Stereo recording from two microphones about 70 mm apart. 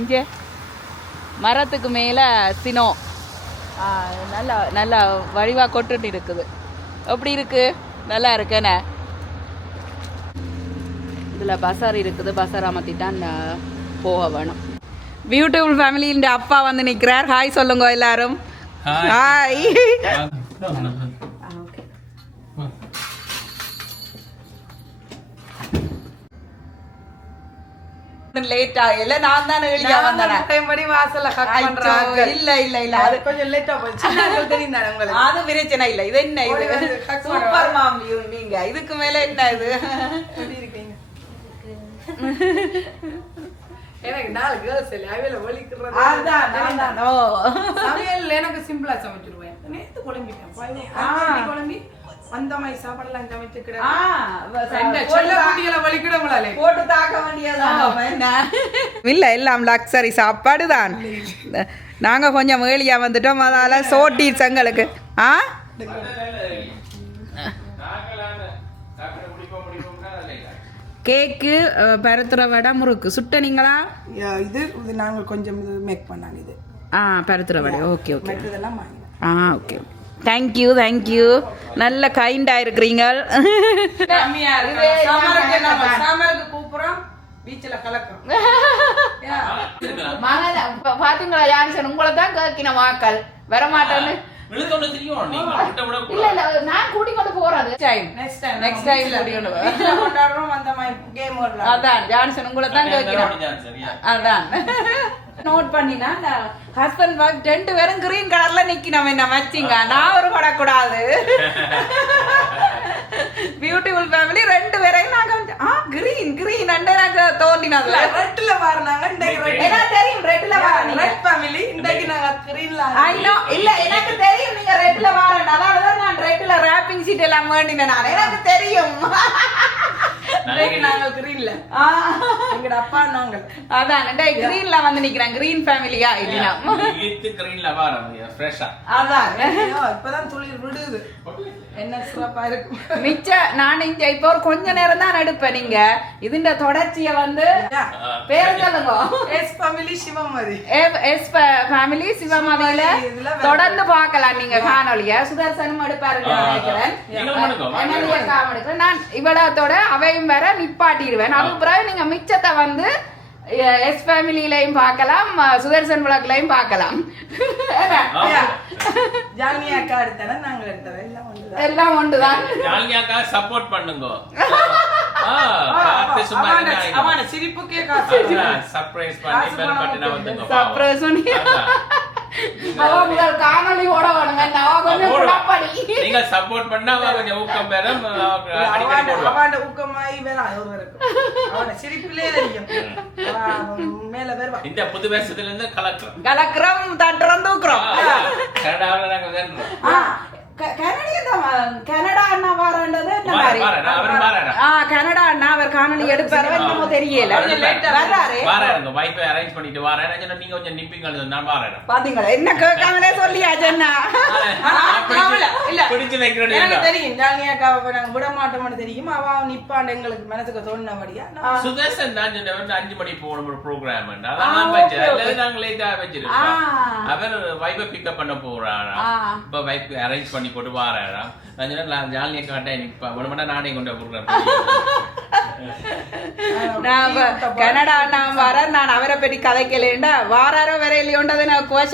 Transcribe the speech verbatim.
இங்கே மரத்துக்கு மேலே சினோ நல்லா நல்லா வடிவாக கொட்டுட்டு இருக்குது. எப்படி இருக்கு? நல்லா இருக்குண்ணே. இதில் பசார் இருக்குது, பசார் அமர்த்தி தான் போக வேணும். பியூட்டிஃபுல் ஃபேமிலியின் அப்பா வந்து நிற்கிறார். ஹாய் சொல்லுங்க எல்லாரும். ஹாய். லேட்டா இல்ல நான் தான் வெளிய வந்தேன். டைம்படி வாசல்ல கட் பண்றாங்க. இல்ல இல்ல இல்ல அது கொஞ்சம் லேட்டா போச்சு. நான் தெரியும்தானே உங்களுக்கு. அது பிரச்சனை இல்ல. இது என்ன இது? சூப்பர் மாம் நீங்க. இதுக்கு மேல என்ன இது? எப்படி இருக்கீங்க? எனக்கு நாலு கேர்ள்ஸ் இல்ல. அவைல வலிக்குறது. அதான் நான் நோ. சமையல் எனக்கு சிம்பிளா சமைச்சிடுவேன். நேத்து குழம்பிட்டேன். பாய் குழம்பி அந்த மாதிரி சாப்பாடுலாம் சமைச்சுக்கிற போட்டு தாக்க வேண்டியதான் இல்ல. எல்லாம் லக்ஸரி சாப்பாடு தான். நாங்க கொஞ்சம் ஏழியா வந்துட்டோம். அதால சோட்டிஸ் எங்களுக்கு. ஆ கேக்கு பருத்துற வடை முறுக்கு சுட்டனீங்களா? இது நாங்க கொஞ்சம் மேக் பண்ணாங்க. இது ஆ பருத்துற வடை. Okay okay. ஆ ஓகே. Thank you thank you. நல்ல கைண்டா இருக்கிறீங்க. பாத்தீங்களா ஜான்சன், உங்களை தான் கேக்கின வாக்கள் வரமாட்டேன்னு. நான் கூட்டி கொண்டு போறது அதான் ஜான்சன் உங்களை தான் கேட்கிறேன். அதான் நோட் பண்ணினா ஹஸ்பண்ட் ஒய்ஃப் ரெண்டு பேரும் கிரீன் கலர்ல நிக்கணும். என்ன வச்சிங்க நான் ஒரு படக்கூடாது. பியூட்டிஃபுல் ஃபேமிலி ரெண்டு பேரையும் நாங்க கிரீன் கிரீன் அண்டராக தோண்டினது ரெட்ல வரனாங்க. எனக்கு தெரியும் ரெட்ல வரீங்க. ரெட் ஃபேமிலி இன்னைக்கு நாங்க கிரீன்ல ஐ நோ. இல்ல எனக்கு தெரியும் நீங்க ரெட்ல வரணும். அதனால தான் நான் ரெட்ல ராப்பிங் ஷீட் எல்லாம் வேண்டினேன். நான் எனக்கு தெரியும். இன்னைக்கு நாங்க கிரீன்ல எங்க அப்பா நாங்க அதான் டேய் கிரீன்ல வந்து நிக்கறாங்க. கிரீன் ஃபேமிலியா இல்ல இது கிரீன்ல வராங்க ஃப்ரெஷா. அதான் இப்பதான் துளிர் விடுது. என்ன சிறப்பா இருக்கு. மிச்ச நான் இங்க இப்ப ஒரு கொஞ்ச நேரம் தான் எடுப்பேன். நீங்க இதுண்ட தொடர்ச்சியை வந்து பேர் சொல்லுங்க. S family Sivamathi. S family சிவமதியில தொடர்ந்து பார்க்கலாம் நீங்க காணொளிய. சுதர்சனும் எடுப்பாருன்னு நினைக்கிறேன். என்னைய காம் எடுக்கிறேன் நான். இவ்வளத்தோட அவையும் வேற நிப்பாட்டிடுவேன். அதுக்கு பிறகு நீங்க மிச்சத்தை வந்து எஸ் ஃபேமிலியிலையும் பார்க்கலாம், சுதர்சன் விளக்குலையும் பார்க்கலாம். ஜாலியாக்கா எடுத்தா நாங்க எடுத்தோம் எல்லாம் ஒன்றுதான். ஜாலியாக்கா சப்போர்ட் பண்ணுங்க. அவன சிரிப்புக்கே காசு சர்ப்ரைஸ் பண்ணி பெல் பட்டனை வந்துங்க. சர்ப்ரைஸ் பண்ணி அவங்க காணொளி ஓட வாங்க. நான் கொஞ்சம் குழப்படி நீங்க சப்போர்ட் பண்ணா கொஞ்சம் ஊக்கம் பெறும். அடிக்கடி அவன ஊக்கமாய் வேற ஒரு இருக்கு. அவன சிரிப்பிலே தெரியும். மேல வேற இந்த புது வருஷத்துல இருந்து கலக்குறோம் கலக்குறோம் தட்டறோம் தூக்குறோம். கனடால நாங்க வேறோம். ஆ கனடா அண்ணா வாரண்டது என்ன மாதிரி ஆ கனடா அண்ணா அவர் காணொளி எடுப்பாரு. என்னமோ தெரியல வராரு. வராருங்க வைஃபை அரேஞ்ச் பண்ணிட்டு வரேன். நீங்க கொஞ்சம் நிப்பிங்க. நான் வரேன். பாத்தீங்களா என்ன கேட்காமலே சொல்லியாச்சு. என்ன இல்ல பிடிச்சு வைக்கிறேன். எனக்கு தெரியும் ஜாலியாக்காவை நாங்க விட மாட்டோம்னு தெரியும். அவ நிப்பாண்ட எங்களுக்கு மனசுக்கு தோணுனபடியா சுதர்சன் தான் சொன்ன அஞ்சு மணி போன ப்ரோகிராம். அதான் வச்சேன். நாங்க லேட்டா வச்சிருக்கோம். அவர் வைஃபை பிக்கப் பண்ண போறாரா. இப்ப வைஃபை அரேஞ்ச் பண்ணி போட்டு வாரா. நான் ஜாலியா காட்டேன். நிப்பா ஒண்ணு நானே கொண்டு போறேன். நான் கனடா நான் வரேன். நான் அவரை பற்றி கதைக்கலேண்டா வாராரோ வேற இல்லையோண்டது நான்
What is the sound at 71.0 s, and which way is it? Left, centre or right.
Speech, left.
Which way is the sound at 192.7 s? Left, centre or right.
Centre.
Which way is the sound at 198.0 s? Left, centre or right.
Centre.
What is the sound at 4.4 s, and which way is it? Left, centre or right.
Speech, left.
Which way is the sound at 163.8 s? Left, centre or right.
Centre.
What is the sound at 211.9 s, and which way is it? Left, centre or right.
A woman's voice, centre.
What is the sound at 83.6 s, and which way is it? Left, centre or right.
Speech, centre.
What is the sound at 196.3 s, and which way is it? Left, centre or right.
A man's voice, centre.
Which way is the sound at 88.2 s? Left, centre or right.
Centre.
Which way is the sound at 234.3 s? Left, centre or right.
Centre.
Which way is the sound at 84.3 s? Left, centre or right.
Centre.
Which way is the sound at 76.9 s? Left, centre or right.
Left.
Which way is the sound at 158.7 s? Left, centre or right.
Centre.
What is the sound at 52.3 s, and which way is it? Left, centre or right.
A woman's voice, centre.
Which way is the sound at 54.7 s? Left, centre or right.
Centre.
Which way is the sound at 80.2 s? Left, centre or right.
Centre.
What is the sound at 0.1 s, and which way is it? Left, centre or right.
Speech, centre.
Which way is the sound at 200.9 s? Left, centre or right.
Centre.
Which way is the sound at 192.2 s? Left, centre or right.
Centre.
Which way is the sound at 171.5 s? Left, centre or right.
Centre.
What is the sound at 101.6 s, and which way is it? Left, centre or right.
A woman's voice, left.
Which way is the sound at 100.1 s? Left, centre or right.
Centre.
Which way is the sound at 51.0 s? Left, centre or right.
Centre.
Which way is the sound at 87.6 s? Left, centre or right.
Centre.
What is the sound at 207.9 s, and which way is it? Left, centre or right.
A woman's voice, centre.